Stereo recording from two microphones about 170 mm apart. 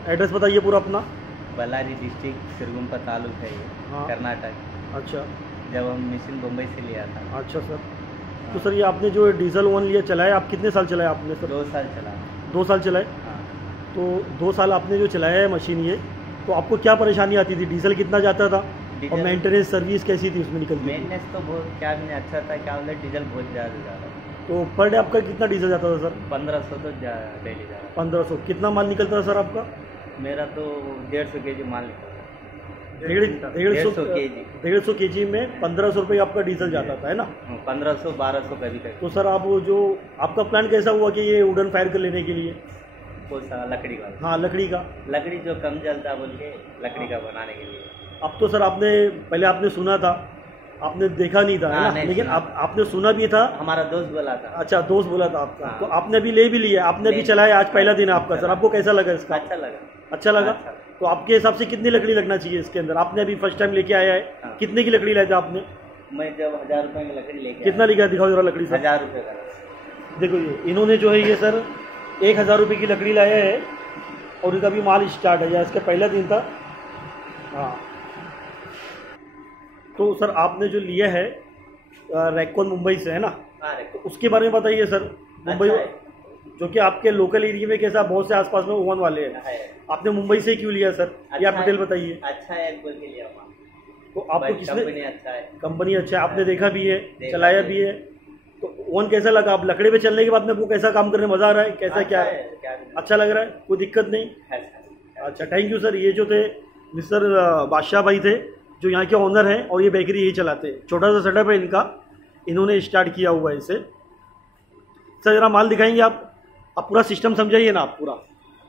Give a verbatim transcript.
Address बताइए पूरा अपना। बल्लारी डिस्ट्रिक्ट सिरगुम्पा तालुक है ये, हाँ। कर्नाटक। अच्छा। जब हम मशीन मुंबई से लिया था। अच्छा सर। हाँ। तो सर ये आपने जो डीजल वन लिया चलाया, आप कितने साल चलाया आपने सर? दो साल चला। दो साल चलाए। हाँ। तो दो साल आपने जो चलाया है मशीन ये, तो आपको क्या परेशानी आती थी? डीजल कितना जाता था और मेंटेनेंस सर्विस कैसी थी उसमें निकलती? मेंटेनेंस तो बहुत क्या नहीं अच्छा था, क्या बोले डीजल बहुत ज़्यादा जा रहा। तो पर डे आपका कितना डीजल जाता था सर? पंद्रह सौ तो डेली जा रहा। पंद्रह सौ। कितना माल निकलता था सर आपका? मेरा तो डेढ़ सौ के जी माल निकलता। डेढ़ डेढ़ सौ के जी डेढ़ सौ के जी में पंद्रह सौ रुपये आपका डीजल जाता था, है ना? पंद्रह सौ बारह सौ कभी तक। तो सर आप जो आपका प्लान कैसा हुआ कि ये वुडन फायर कर लेने के लिए? कौन सा? लकड़ी का। हाँ लकड़ी का। लकड़ी जो कम जलता बोल के लकड़ी का बनाने के लिए। अब तो सर आपने पहले आपने सुना था, आपने देखा नहीं था, है ना? लेकिन आप आपने सुना भी था, हमारा दोस्त बोला था। अच्छा दोस्त बोला था आपका। हाँ। तो आपने भी ले भी लिया, आपने भी चलाया, आज पहला दिन है आपका। सर आपको कैसा लगा इसका? अच्छा लगा। अच्छा लगा। अच्छा। तो आपके हिसाब से कितनी लकड़ी लगना चाहिए इसके अंदर? आपने अभी फर्स्ट टाइम लेके आया है। हाँ। कितने की लकड़ी लाया था आपने? मैं जब हजार रुपए की लकड़ी लेके। कितना लिखा है दिखाओ जरा लकड़ी सर। हजार रुपये का। देखो ये इन्होंने जो है ये सर एक हजार रुपये की लकड़ी लाया है और इनका भी माल स्टार्ट है, या इसका पहला दिन था। हाँ। तो सर आपने जो लिया है रैकॉन मुंबई से, है ना? हाँ। तो उसके बारे में बताइए सर। मुंबई अच्छा जो कि आपके लोकल एरिया में कैसा, बहुत से आसपास में ओवन वाले हैं, आपने मुंबई से क्यों लिया सर? अच्छा ये आप डिटेल बताइए। अच्छा है बोल के लिया। तो आपको किसने? कंपनी अच्छा है। कंपनी अच्छा है, आपने देखा भी है, चलाया भी है। तो ओवन कैसा लगा? आप लकड़ी पे चलने के बाद में आपको कैसा काम करने मजा आ रहा है? कैसा क्या है? अच्छा लग रहा है, कोई दिक्कत नहीं? अच्छा थैंक यू सर। ये जो थे मिस्टर बादशाह भाई थे जो यहाँ के ओनर हैं और ये बेकरी यही चलाते हैं। छोटा सा सेटअप है इनका, इन्होंने स्टार्ट किया हुआ है इसे। सर जरा माल दिखाएंगे आप? आप पूरा सिस्टम समझाइए ना आप पूरा।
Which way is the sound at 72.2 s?
15° right (ahead or behind).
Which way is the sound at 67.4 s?
15° right (ahead or behind).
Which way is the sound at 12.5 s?
15° right (ahead or behind).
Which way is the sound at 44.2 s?
20° right (ahead or behind).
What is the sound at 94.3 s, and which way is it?
A man's voice, 15° right (ahead or behind).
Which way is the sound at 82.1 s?
15° right (ahead or behind).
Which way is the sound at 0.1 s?
20° right (ahead or behind).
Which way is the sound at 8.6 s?
15° right (ahead or behind).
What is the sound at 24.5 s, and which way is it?
A man's voice, 20° right (ahead or behind).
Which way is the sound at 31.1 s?
10° right (ahead or behind).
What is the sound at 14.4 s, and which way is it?
A man's voice, 15° right (ahead or behind).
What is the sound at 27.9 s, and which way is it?
A man's voice, 15° right (ahead or behind).